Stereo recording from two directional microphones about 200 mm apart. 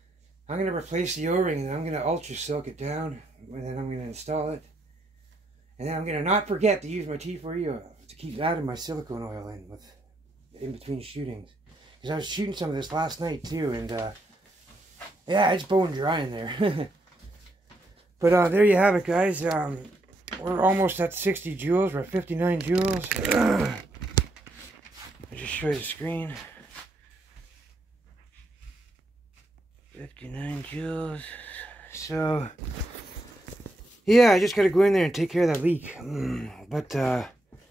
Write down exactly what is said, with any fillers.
I'm going to replace the O-ring, and I'm going to ultra silk it down, and then I'm going to install it. And then I'm going to not forget to use my T four E oil to keep adding my silicone oil in with in between shootings. Because I was shooting some of this last night too, and uh, yeah, it's bone dry in there. But uh, there you have it, guys. Um, we're almost at sixty joules. We're at fifty-nine joules. I'll just show you the screen. fifty-nine joules. So, yeah, I just got to go in there and take care of that leak. Mm, but, uh,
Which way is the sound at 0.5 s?
35° right (ahead or behind).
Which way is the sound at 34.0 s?
Centre (ahead or behind).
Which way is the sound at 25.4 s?
5° left (ahead or behind).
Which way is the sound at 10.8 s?
30° right (ahead or behind).